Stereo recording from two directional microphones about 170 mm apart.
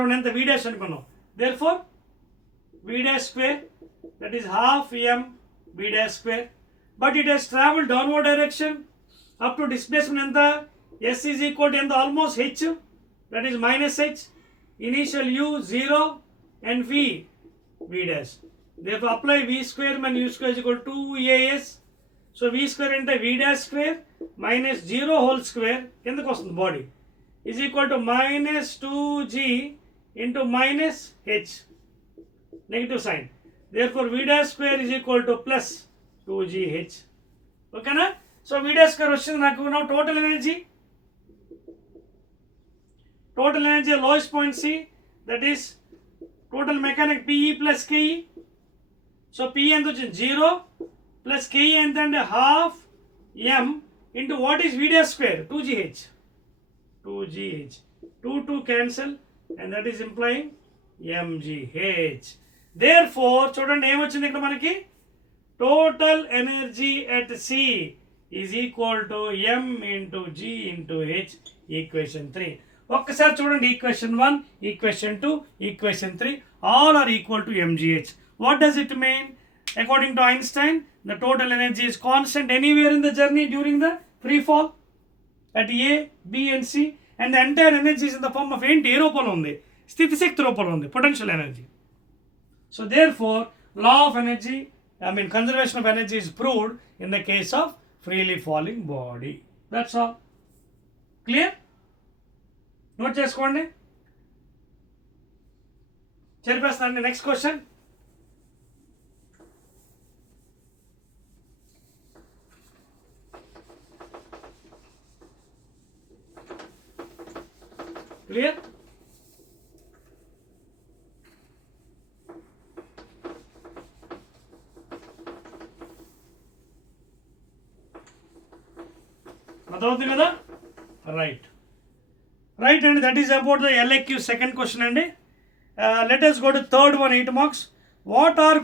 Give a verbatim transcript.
ఎంత v dash అనుకున్నాం. therefore v dash square that is half m v dash square, but it has traveled downward direction up to displacement ఎంత s is equal to ఎంత almost h, that is minus h, initial u zero and v v dash. Therefore apply v square minus u square is equal to two a s. So v square అంటే v dash square minus zero whole square కిందకు వస్తుంది body is equal to minus two g into minus h, negative sign. Therefore v dash square is equal to plus two g h. Okay na? So v dash square వచ్చింది నాకు. now total energy total energy lowest point C, that is total mechanic P E plus K E. so P ఎంత వచ్చింది zero plus K E ఎంత అంటే half m into what is v dash square two g h, two g h, two two cancel and that is implying mgh. therefore చూడండి ఏమొచ్చింది ఇక్కడ మనకి total energy at C is equal to m into g into h, equation three. ఒక్కసారి చూడండి equation one, equation two, equation three all are equal to mgh. what does it mean? according to Einstein, the total energy is constant anywhere in the journey during the free fall at A, B and C, and the entire energy is in the form of ఏంటి ఏ రూపంలో ఉంది స్థితి శక్తి రూపంలో ఉంది potential energy. so therefore law of energy, I mean conservation of energy is proved in the case of freely falling body. that's all. clear? Note చేసుకోండి. చెరిపేస్తానండి. Next question. Clear? అర్థమవుతుంది కదా? Right right అండి. That is about the L A Q second question అండి. Uh, let us go to third one, eight marks. What are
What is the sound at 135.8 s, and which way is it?
A man's voice, 15° left (ahead or behind).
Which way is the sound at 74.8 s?
25° left (ahead or behind).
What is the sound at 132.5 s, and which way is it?
A man's voice, 25° left (ahead or behind).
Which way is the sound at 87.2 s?
20° left (ahead or behind).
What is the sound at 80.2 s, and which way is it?
Speech, 15° left (ahead or behind).